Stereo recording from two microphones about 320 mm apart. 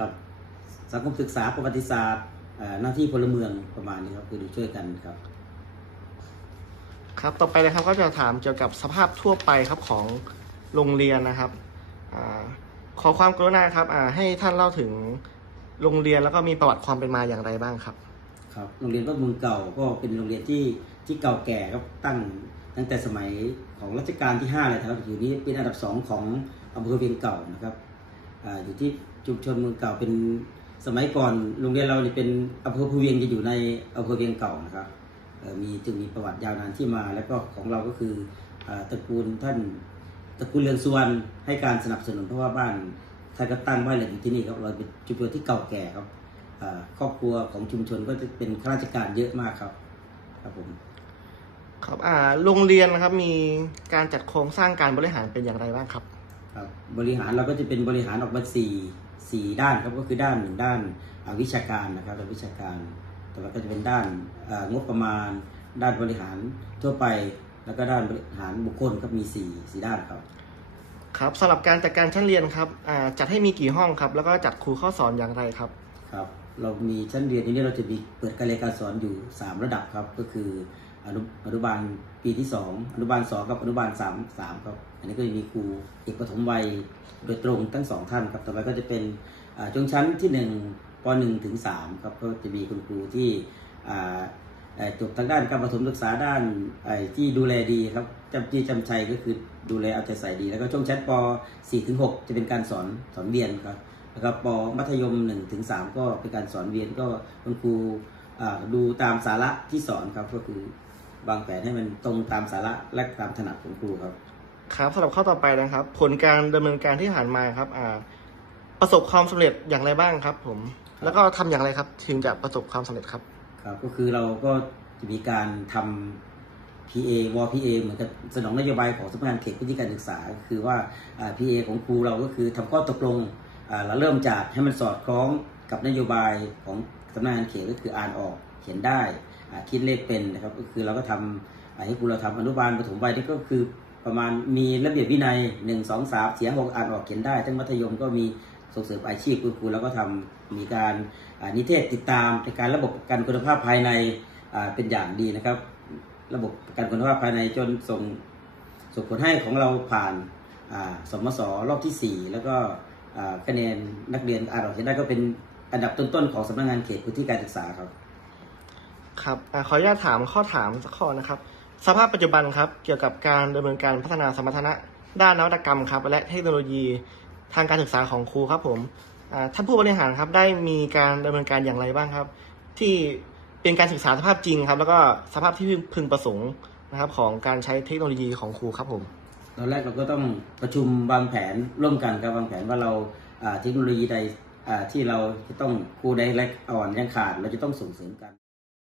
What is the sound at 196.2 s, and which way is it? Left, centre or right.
Speech, centre.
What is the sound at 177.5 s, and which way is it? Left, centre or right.
A woman's voice, centre.